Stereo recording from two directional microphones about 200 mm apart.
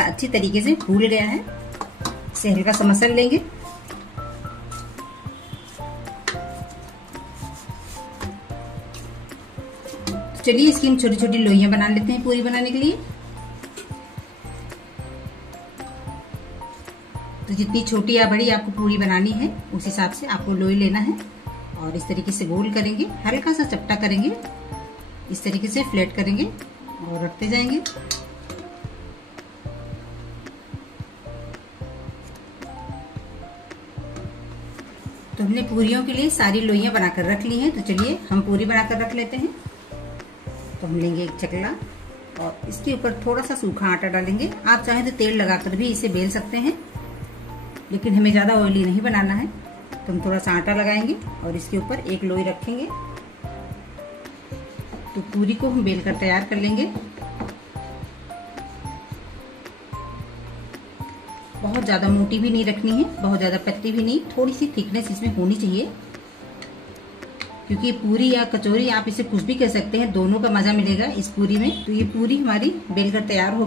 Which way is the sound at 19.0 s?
45° left (ahead or behind).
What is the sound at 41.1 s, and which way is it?
A woman's voice, 45° left (ahead or behind).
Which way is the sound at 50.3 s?
40° left (ahead or behind).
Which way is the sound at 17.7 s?
45° left (ahead or behind).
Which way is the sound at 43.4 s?
45° left (ahead or behind).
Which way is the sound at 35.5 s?
50° left (ahead or behind).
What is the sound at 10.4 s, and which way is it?
Speech, 45° left (ahead or behind).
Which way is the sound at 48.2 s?
60° left (ahead or behind).